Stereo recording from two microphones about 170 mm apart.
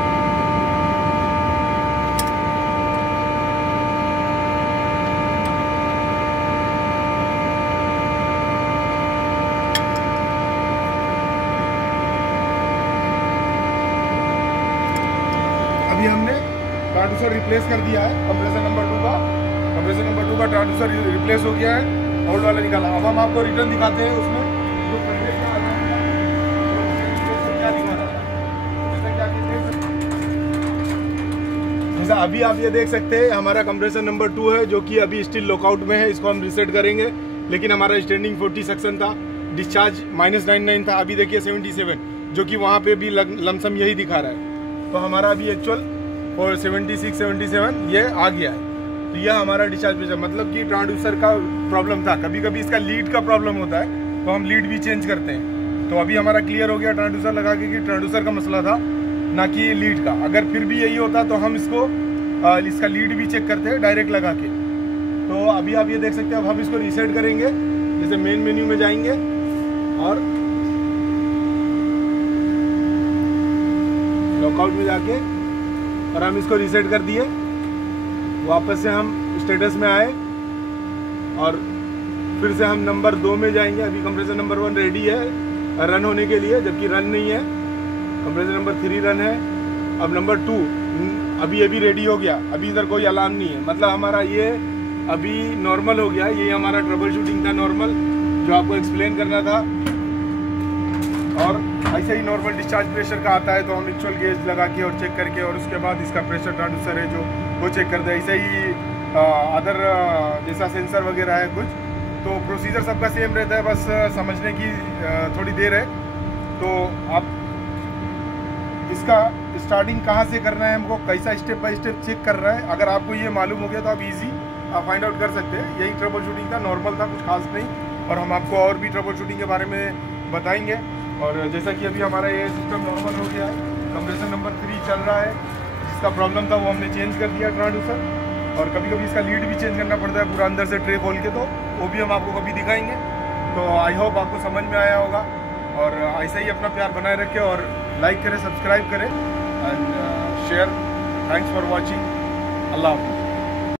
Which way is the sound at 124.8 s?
20° left (ahead or behind).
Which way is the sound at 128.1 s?
5° left (ahead or behind).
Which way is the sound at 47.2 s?
20° left (ahead or behind).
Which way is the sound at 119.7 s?
15° left (ahead or behind).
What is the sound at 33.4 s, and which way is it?
A man's voice, 40° left (ahead or behind).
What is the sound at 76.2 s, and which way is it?
Speech, 15° left (ahead or behind).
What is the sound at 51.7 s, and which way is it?
A man's voice, 20° left (ahead or behind).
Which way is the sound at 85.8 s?
20° left (ahead or behind).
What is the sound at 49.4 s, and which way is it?
A man's voice, 20° left (ahead or behind).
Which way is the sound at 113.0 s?
5° left (ahead or behind).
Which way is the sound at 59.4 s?
15° left (ahead or behind).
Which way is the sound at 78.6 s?
15° left (ahead or behind).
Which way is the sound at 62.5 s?
15° left (ahead or behind).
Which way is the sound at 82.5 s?
20° left (ahead or behind).